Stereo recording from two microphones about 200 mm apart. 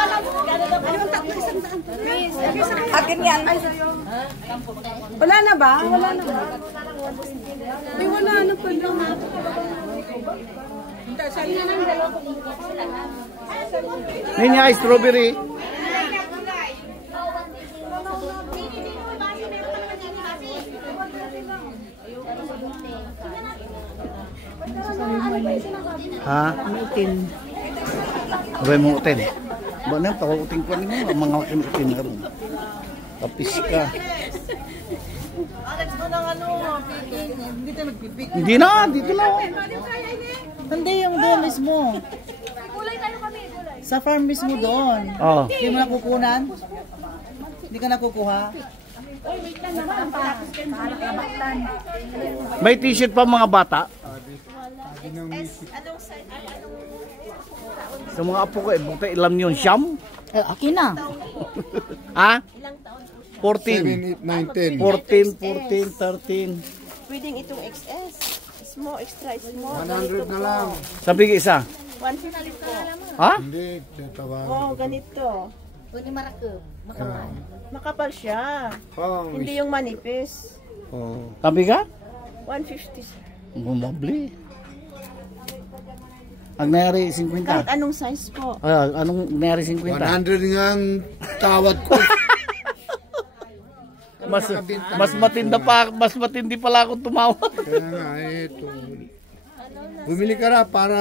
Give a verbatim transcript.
Akin yan. Wala na ba? Wala na ba? Ay, wala na pala. Ayun nga, strawberry. Ha? Mutin. Abay mutin. Ba na, tawagutin ko nyo. Ang mga kinutin ka rin. Tapis ka. Alex mo ng ano, picking. Hindi tayo magpipik. Hindi na, dito lang. Hindi yung doon mismo. Kulay tayo kami, kulay. Sa farm mismo doon. Oh. Hindi mo nakukunan? Hindi ka nakukuha? May t-shirt pa mga bata? Sa mga apo ko, eh, bukta ilam yun, siyam? Eh, akin na. Ha? Ilang taon po siya? fourteen. seven, eight, nine, ten. fourteen, fourteen, thirteen. Pwedeng itong X S. Small, extra small. one hundred na lang. Sabi ka isa? one fifty po. Ha? Hindi, tatawag. Oo, ganito. Pwede marakap. Makapal. Makapal siya. Oh, hindi yung manipis. Oh. Sabi ka? one fifty, sir. Bumabli. Ang nari fifty. Kahit anong size po? Ah, anong nari fifty? one hundred nga ang tawad ko. mas mas matinda pa, mas matindi pala akong tumawad. Kaya nga, ito. Bumili ka na para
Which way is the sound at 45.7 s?
45° left (ahead or behind).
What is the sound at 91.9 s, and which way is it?
Music, 10° left (ahead or behind).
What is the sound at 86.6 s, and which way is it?
Speech, 15° left (ahead or behind).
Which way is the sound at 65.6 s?
25° left (ahead or behind).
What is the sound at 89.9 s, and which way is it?
A man's voice, 55° left (ahead or behind).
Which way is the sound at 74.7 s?
35° right (ahead or behind).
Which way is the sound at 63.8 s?
50° right (ahead or behind).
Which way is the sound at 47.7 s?
50° left (ahead or behind).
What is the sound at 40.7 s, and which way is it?
A woman's voice, 25° left (ahead or behind).